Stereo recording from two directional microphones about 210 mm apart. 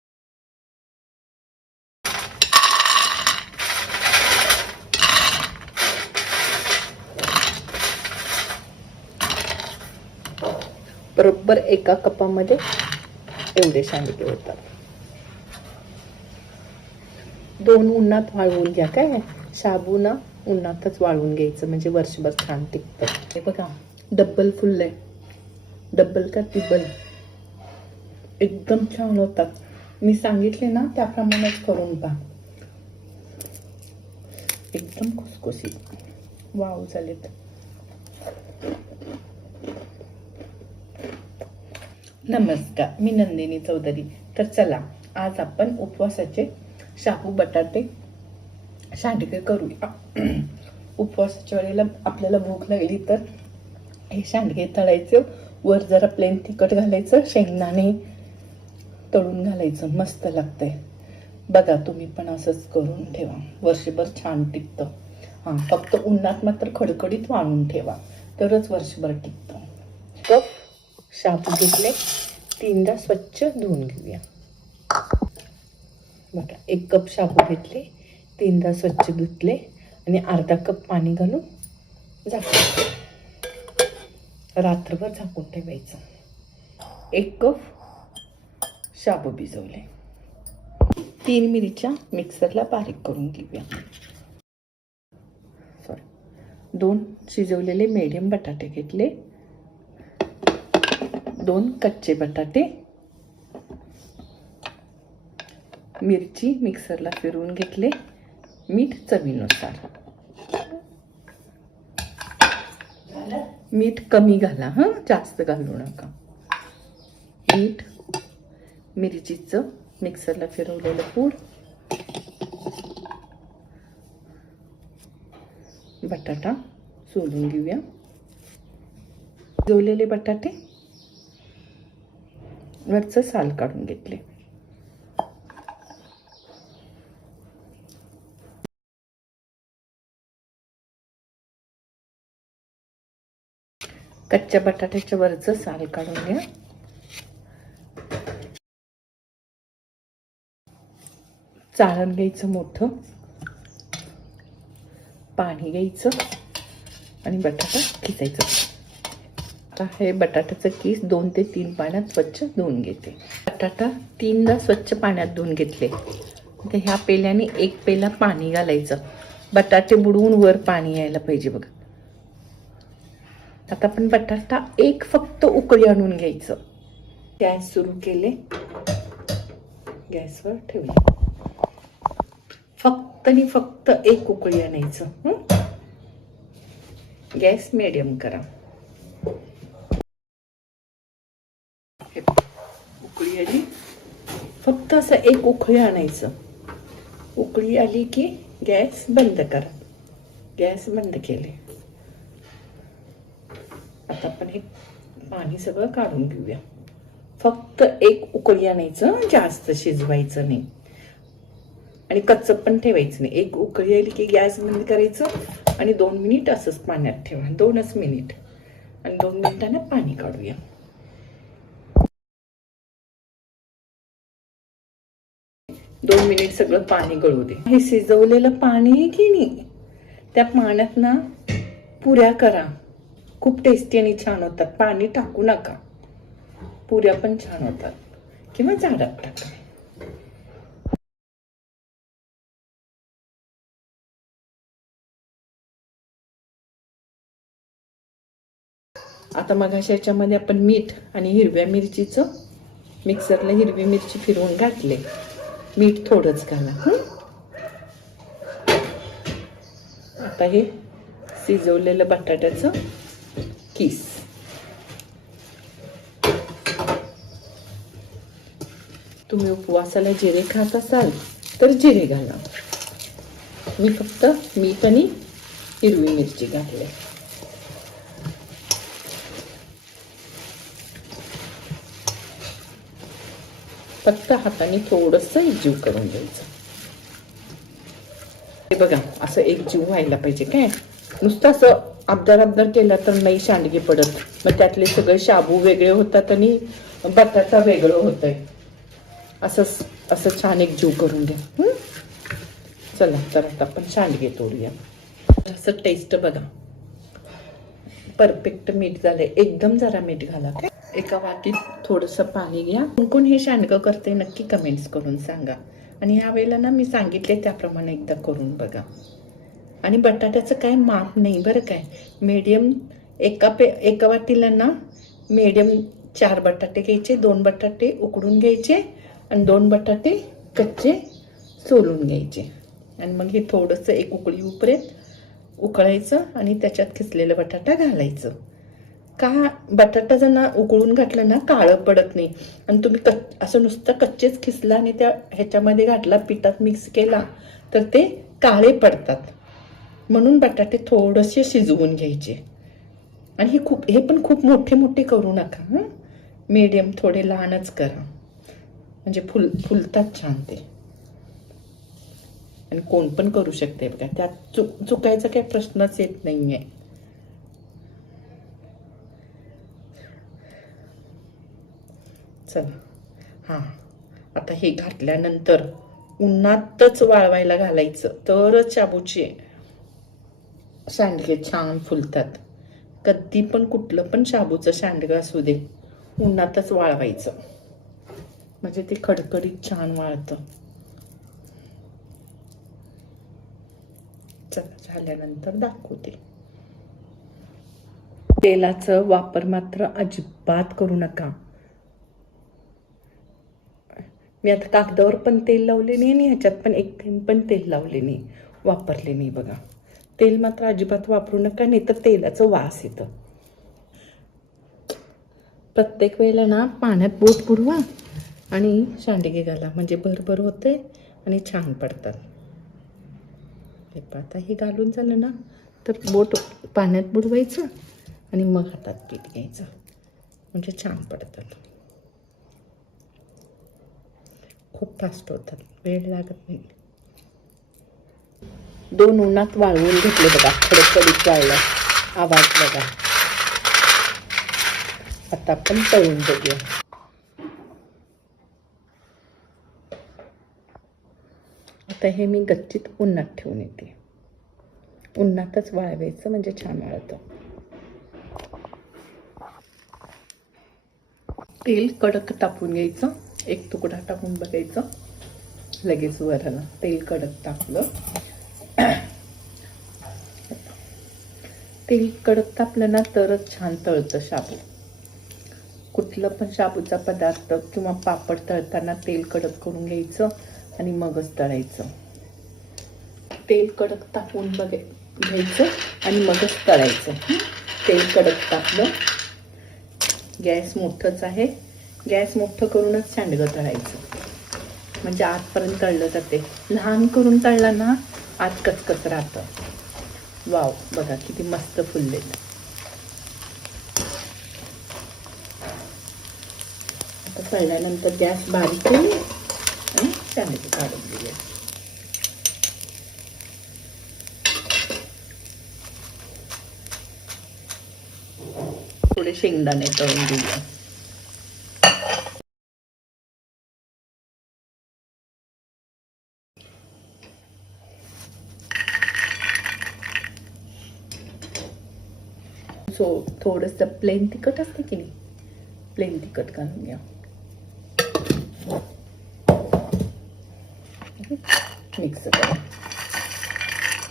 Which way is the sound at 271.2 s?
Centre (ahead or behind).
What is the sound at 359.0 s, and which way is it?
A woman's voice, 30° left (ahead or behind).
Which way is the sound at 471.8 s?
10° left (ahead or behind).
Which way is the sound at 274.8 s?
25° left (ahead or behind).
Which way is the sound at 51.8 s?
20° left (ahead or behind).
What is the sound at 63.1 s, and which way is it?
Speech, 5° right (ahead or behind).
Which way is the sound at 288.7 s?
30° left (ahead or behind).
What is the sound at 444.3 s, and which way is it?
Coin, centre (ahead or behind).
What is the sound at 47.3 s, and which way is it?
Speech, centre (ahead or behind).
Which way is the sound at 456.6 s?
35° right (ahead or behind).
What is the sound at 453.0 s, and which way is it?
Speech, 55° right (ahead or behind).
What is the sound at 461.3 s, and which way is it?
Speech, centre (ahead or behind).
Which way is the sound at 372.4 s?
35° left (ahead or behind).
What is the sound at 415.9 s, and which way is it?
Speech, 25° left (ahead or behind).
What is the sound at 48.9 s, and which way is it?
Speech, 5° right (ahead or behind).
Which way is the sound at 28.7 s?
10° left (ahead or behind).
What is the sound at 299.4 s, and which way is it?
Speech, 20° left (ahead or behind).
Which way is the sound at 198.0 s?
35° left (ahead or behind).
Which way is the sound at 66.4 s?
20° left (ahead or behind).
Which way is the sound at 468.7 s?
20° right (ahead or behind).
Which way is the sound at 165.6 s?
Centre (ahead or behind).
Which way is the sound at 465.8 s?
5° left (ahead or behind).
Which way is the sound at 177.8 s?
40° left (ahead or behind).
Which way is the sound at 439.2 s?
5° right (ahead or behind).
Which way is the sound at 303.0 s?
25° left (ahead or behind).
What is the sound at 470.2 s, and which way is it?
Stir, 5° right (ahead or behind).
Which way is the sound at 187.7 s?
45° left (ahead or behind).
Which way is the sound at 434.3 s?
35° left (ahead or behind).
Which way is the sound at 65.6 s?
5° right (ahead or behind).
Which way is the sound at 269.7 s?
30° left (ahead or behind).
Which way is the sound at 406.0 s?
35° left (ahead or behind).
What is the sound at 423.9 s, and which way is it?
A woman's voice, 35° left (ahead or behind).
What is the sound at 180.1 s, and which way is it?
Speech, 40° left (ahead or behind).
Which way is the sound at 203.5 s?
Centre (ahead or behind).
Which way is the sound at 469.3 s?
20° right (ahead or behind).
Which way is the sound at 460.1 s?
20° right (ahead or behind).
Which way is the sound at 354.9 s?
30° left (ahead or behind).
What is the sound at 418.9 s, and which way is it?
Speech, 20° left (ahead or behind).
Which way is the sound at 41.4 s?
5° right (ahead or behind).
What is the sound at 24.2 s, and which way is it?
A woman's voice, 15° left (ahead or behind).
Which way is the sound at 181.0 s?
25° left (ahead or behind).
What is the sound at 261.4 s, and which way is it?
Speech, 30° left (ahead or behind).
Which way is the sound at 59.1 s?
20° left (ahead or behind).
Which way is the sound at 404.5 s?
40° left (ahead or behind).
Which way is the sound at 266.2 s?
Centre (ahead or behind).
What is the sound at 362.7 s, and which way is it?
A woman's voice, 30° left (ahead or behind).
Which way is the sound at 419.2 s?
30° left (ahead or behind).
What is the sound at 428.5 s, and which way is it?
Speech, 20° left (ahead or behind).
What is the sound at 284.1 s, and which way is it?
Speech, 25° left (ahead or behind).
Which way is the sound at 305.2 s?
30° left (ahead or behind).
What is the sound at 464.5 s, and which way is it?
Speech, 55° left (ahead or behind).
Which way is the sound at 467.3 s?
20° right (ahead or behind).